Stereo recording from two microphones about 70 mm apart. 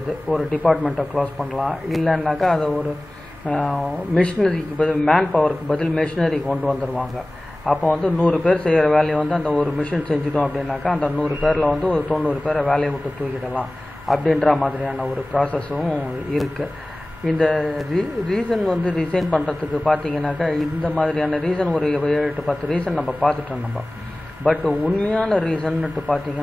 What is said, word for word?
ஒரு டிபார்ட்மெண்ட்டை க்ளோஸ் பண்ணலாம். இல்லைன்னாக்கா அதை ஒரு மிஷினரிக்கு பதில் மேன் பவருக்கு பதில் மிஷினரி கொண்டு வந்துடுவாங்க. அப்போ வந்து நூறு பேர் செய்கிற வேலையை வந்து அந்த ஒரு மிஷின் செஞ்சிட்டோம் அப்படின்னாக்கா அந்த நூறு பேரில் வந்து ஒரு தொண்ணூறு பேரை வேலையை விட்டு தூக்கிடலாம் அப்படின்ற மாதிரியான ஒரு ப்ராசஸும் இருக்குது. இந்த ரீ ரீசன் வந்து ரிசைன் பண்ணுறதுக்கு பார்த்தீங்கன்னாக்கா இந்த மாதிரியான ரீசன் ஒரு ஏழு எட்டு பத்து ரீசன் நம்ம பார்த்துட்டோம் நம்ம. பட் உண்மையான ரீசன்னுட்டு பார்த்தீங்கன்னா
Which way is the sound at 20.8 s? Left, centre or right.
Centre.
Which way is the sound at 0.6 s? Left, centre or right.
Centre.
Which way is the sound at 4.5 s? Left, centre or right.
Centre.